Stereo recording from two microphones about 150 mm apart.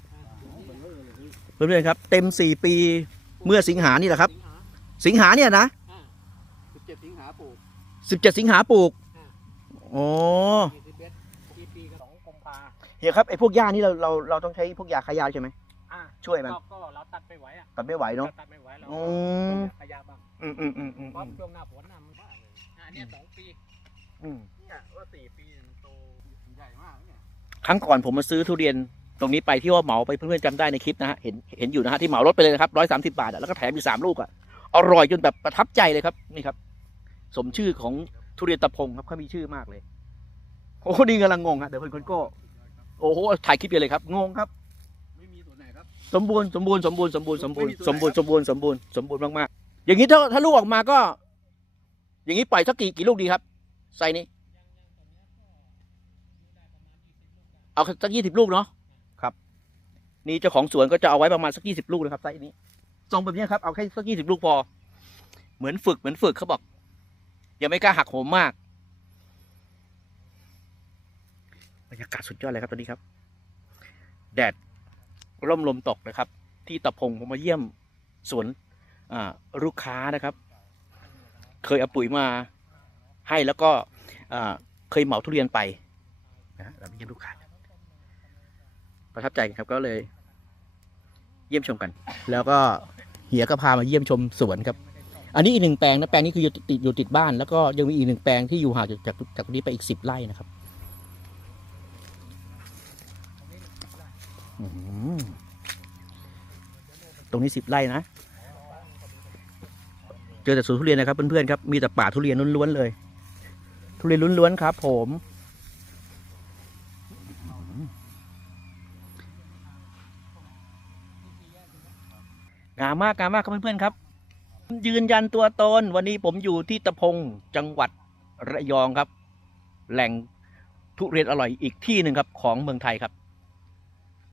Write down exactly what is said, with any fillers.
เพื่อนๆครับเต็มสี่ปีเมื่อสิงหานี่แหละครับสิงหาเนี่ยนะสิบเจ็ดสิงหาปลูกสิบเจ็ดสิงหาปลูกอ๋อเฮียครับไอ้พวกหญ้านี่เราเราเราต้องใช้พวกยาฆ่าหญ้าใช่ไหมช่วยมันก็เราตัดไม่ไหวอ่ะตัดไม่ไหวเนาะตัดไม่ไหวเราพยายามบ้างอืมอืมอืมอืมเพราะช่วงหน้าฝนน่ะมันบ้าเลยอันนี้สองปีอืมเนี่ยว่าสี่ปีมันโตใหญ่มากเนี่ยครั้งก่อนผมมาซื้อทุเรียนตรงนี้ไปที่ว่าเหมาไปเพื่อนๆจำได้ในคลิปนะฮะเห็นเห็นอยู่นะฮะที่เหมารถไปเลยนะครับร้อยสามสิบบาทแล้วก็แถมอยู่สามลูกอ่ะอร่อยจนแบบประทับใจเลยครับนี่ครับสมชื่อของทุเรียนตะพงครับเขามีชื่อมากเลยโอ้ดีกำลังงงฮะเดี๋ยวคนก็โอ้โหถ่ายคลิปเลยครับงงครับไม่มีส่วนไหนครับสมบูรณ์สมบูรณ์สมบูรณ์สมบูรณ์สมบูรณ์สมบูรณ์สมบูรณ์สมบูรณ์สมบูรณ์มากๆอย่างนี้ถ้าถ้าลูกออกมาก็อย่างนี้ปล่อยสักกี่กี่ลูกดีครับไซนี้เอาสักยี่สิบลูกเนาะครับนี่เจ้าของสวนก็จะเอาไว้ประมาณสักยี่สิบลูกนะครับไซนี้ทรงแบบนี้ครับเอาแค่สักยี่สิบลูกพอเหมือนฝึกเหมือนฝึกเขาบอกอย่าไม่กล้าหักโหมมากบรรยากาศสุดยอดเลยครับตอนนี้ครับแดดร่มลมตกนะครับที่ตะพงผมมาเยี่ยมสวนลูกค้านะครับเคยเอาปุ๋ยมาให้แล้วก็เคยเหมาทุเรียนไปนะเราไปเยี่ยมลูกค้าประทับใจครับก็เลยเยี่ยมชมกันแล้วก็เฮียก็พามาเยี่ยมชมสวนครับอันนี้อีกหนึ่งแปลงนะแปลงนี้คืออยู่ติดอยู่ติดบ้านแล้วก็ยังมีอีกหนึ่งแปลงที่อยู่ห่างจากจากจากตรงนี้ไปอีกสิบไร่นะครับตรงนี้สิบไร่นะเจอแต่สวนทุเรียนนะครับเพื่อนๆครับมีแต่ป่าทุเรียนล้วนๆเลยทุเรียนล้วนๆครับผมงามมากงามมากครับเพื่อนๆครับยืนยันตัวตนวันนี้ผมอยู่ที่ตะพงจังหวัดระยองครับแหล่งทุเรียนอร่อยอีกที่หนึ่งครับของเมืองไทยครับ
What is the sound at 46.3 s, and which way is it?
A man's voice, 10° left (ahead or behind).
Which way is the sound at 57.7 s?
10° left (ahead or behind).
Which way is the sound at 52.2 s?
10° left (ahead or behind).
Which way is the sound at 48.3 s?
20° left (ahead or behind).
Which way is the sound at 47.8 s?
10° left (ahead or behind).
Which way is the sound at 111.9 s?
5° left (ahead or behind).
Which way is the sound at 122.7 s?
10° left (ahead or behind).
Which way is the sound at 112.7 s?
10° left (ahead or behind).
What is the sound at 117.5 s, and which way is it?
Vehicle, 5° left (ahead or behind).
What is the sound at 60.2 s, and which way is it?
A man's voice, 5° left (ahead or behind).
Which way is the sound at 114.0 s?
15° left (ahead or behind).